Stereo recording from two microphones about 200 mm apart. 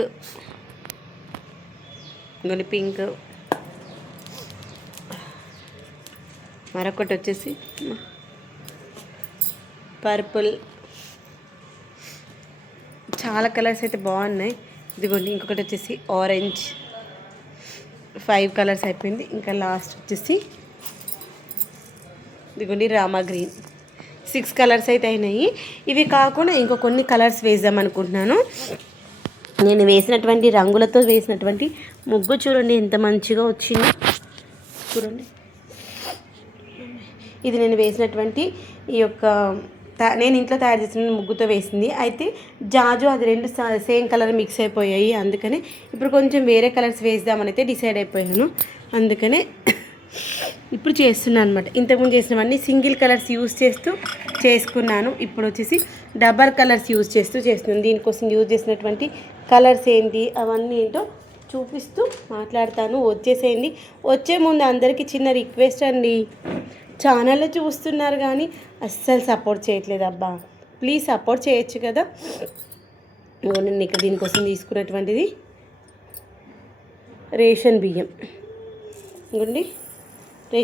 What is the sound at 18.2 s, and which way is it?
A woman's voice, centre (ahead or behind).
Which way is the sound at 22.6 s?
Centre (ahead or behind).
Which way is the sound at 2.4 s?
Centre (ahead or behind).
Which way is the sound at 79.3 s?
Centre (ahead or behind).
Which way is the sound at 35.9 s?
5° left (ahead or behind).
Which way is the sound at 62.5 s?
Centre (ahead or behind).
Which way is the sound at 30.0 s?
Centre (ahead or behind).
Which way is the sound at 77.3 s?
10° right (ahead or behind).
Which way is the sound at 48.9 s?
30° left (ahead or behind).